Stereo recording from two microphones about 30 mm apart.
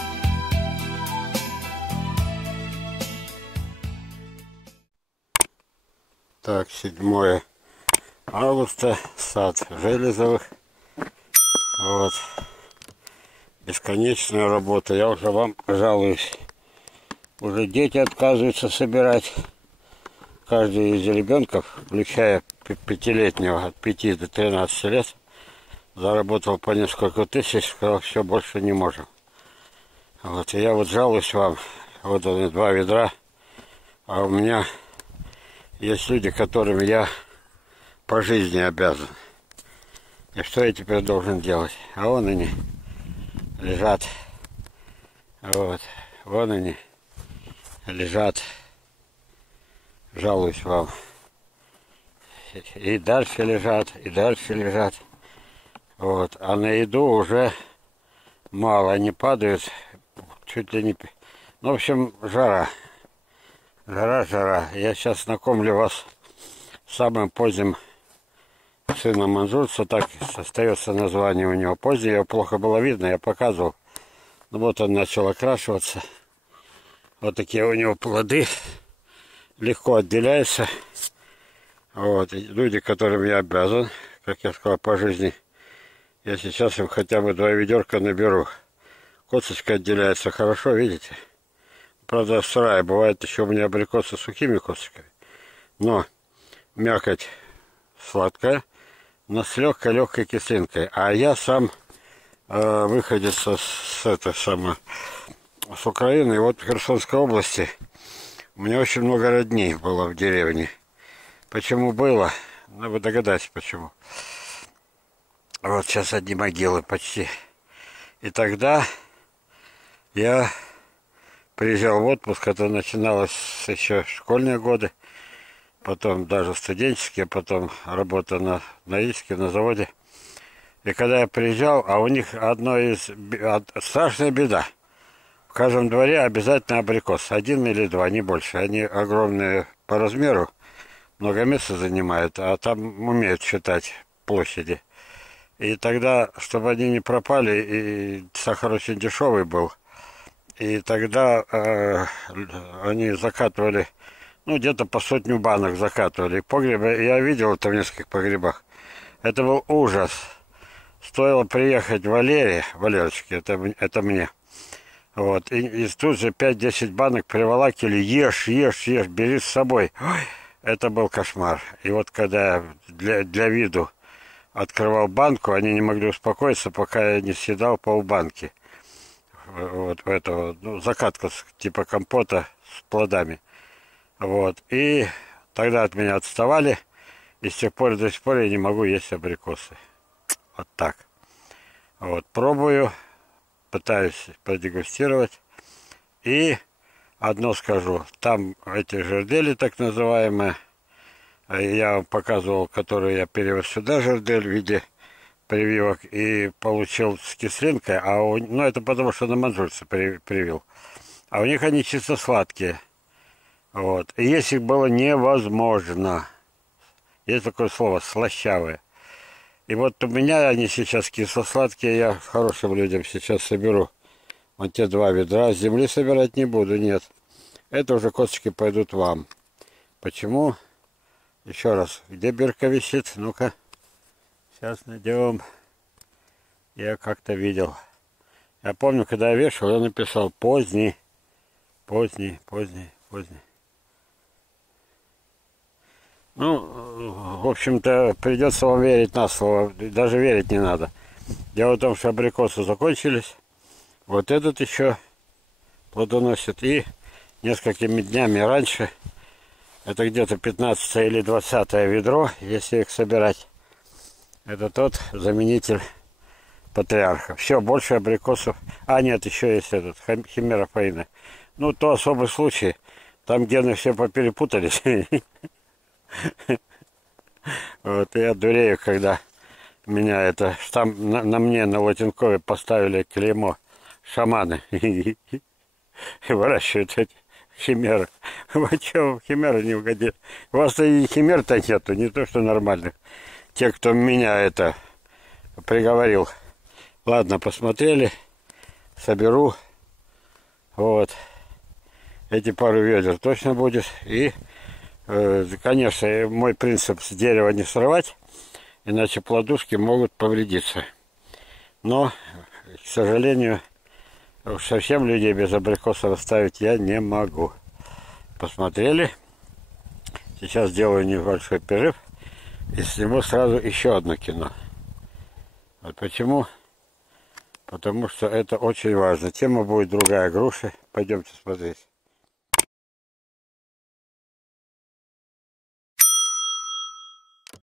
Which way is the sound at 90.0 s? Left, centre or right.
Centre.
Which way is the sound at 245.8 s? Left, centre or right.
Centre.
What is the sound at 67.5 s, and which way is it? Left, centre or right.
Speech, centre.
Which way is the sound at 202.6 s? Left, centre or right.
Centre.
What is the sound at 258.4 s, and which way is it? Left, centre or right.
Speech, centre.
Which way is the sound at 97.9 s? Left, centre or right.
Centre.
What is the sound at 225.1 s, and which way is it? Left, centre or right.
Speech, centre.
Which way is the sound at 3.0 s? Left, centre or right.
Centre.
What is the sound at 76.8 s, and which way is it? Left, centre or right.
Speech, centre.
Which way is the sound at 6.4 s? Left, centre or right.
Centre.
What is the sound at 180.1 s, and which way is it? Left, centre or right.
Speech, centre.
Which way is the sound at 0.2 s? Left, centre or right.
Centre.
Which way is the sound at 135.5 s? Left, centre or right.
Centre.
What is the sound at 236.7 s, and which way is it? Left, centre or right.
Speech, centre.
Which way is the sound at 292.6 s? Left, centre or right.
Centre.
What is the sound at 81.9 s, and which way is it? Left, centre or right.
Speech, centre.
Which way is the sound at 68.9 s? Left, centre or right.
Centre.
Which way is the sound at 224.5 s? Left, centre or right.
Centre.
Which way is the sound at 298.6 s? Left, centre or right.
Centre.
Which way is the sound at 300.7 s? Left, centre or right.
Centre.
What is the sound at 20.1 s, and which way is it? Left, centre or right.
Speech, centre.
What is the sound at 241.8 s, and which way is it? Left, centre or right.
Speech, centre.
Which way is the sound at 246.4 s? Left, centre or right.
Left.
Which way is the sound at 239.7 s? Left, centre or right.
Left.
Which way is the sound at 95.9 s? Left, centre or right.
Centre.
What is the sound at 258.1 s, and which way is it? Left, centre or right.
Speech, right.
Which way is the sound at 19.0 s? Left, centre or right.
Centre.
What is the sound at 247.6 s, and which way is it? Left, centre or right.
Speech, centre.